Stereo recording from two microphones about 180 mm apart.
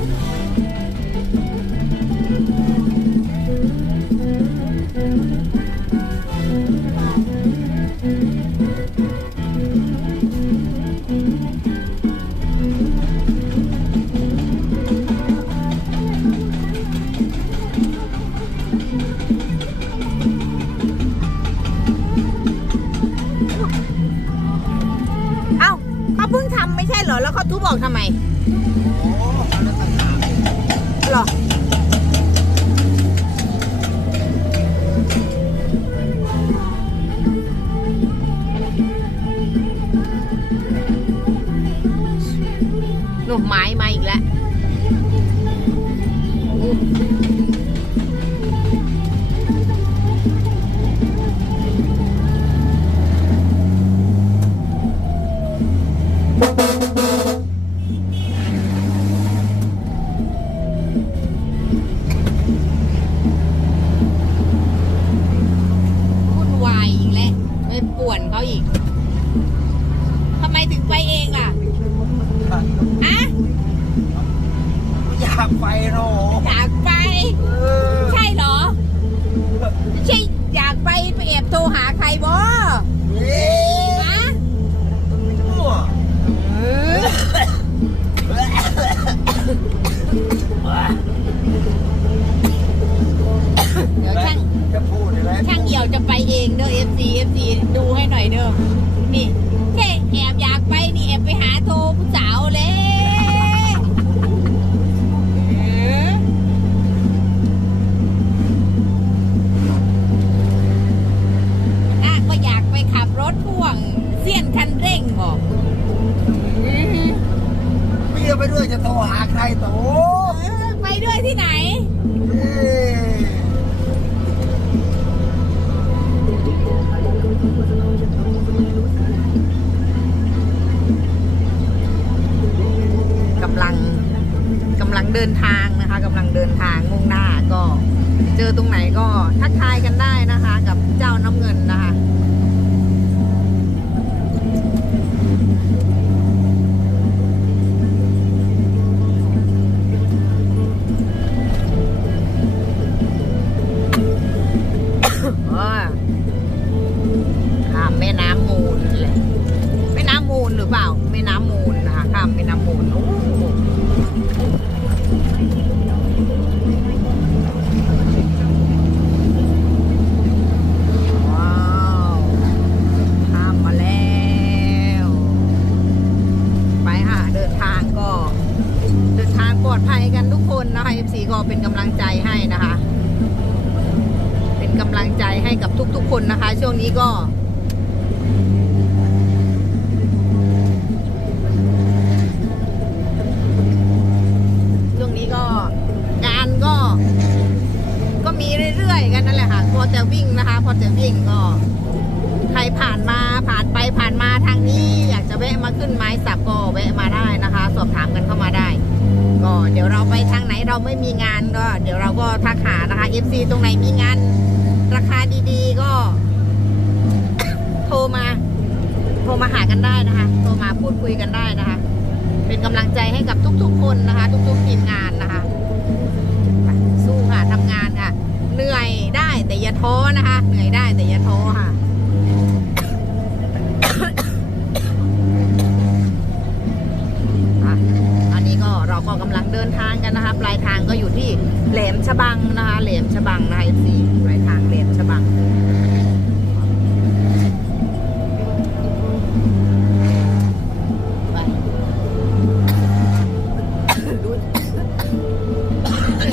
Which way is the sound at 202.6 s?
5° left (ahead or behind).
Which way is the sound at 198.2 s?
Centre (ahead or behind).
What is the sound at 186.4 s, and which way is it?
Speech, centre (ahead or behind).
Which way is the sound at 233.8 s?
5° left (ahead or behind).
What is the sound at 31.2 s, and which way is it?
Engine, 40° left (ahead or behind).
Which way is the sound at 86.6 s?
25° right (ahead or behind).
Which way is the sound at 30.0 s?
45° left (ahead or behind).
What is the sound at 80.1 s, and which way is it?
Vehicle, 25° right (ahead or behind).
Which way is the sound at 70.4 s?
40° right (ahead or behind).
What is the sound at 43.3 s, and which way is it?
Music, 10° right (ahead or behind).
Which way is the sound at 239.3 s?
5° left (ahead or behind).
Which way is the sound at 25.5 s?
10° left (ahead or behind).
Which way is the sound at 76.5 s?
30° right (ahead or behind).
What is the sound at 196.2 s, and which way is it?
Vehicle, 5° left (ahead or behind).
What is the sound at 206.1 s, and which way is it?
Speech, centre (ahead or behind).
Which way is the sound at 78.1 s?
35° right (ahead or behind).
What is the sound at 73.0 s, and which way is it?
Music, 40° right (ahead or behind).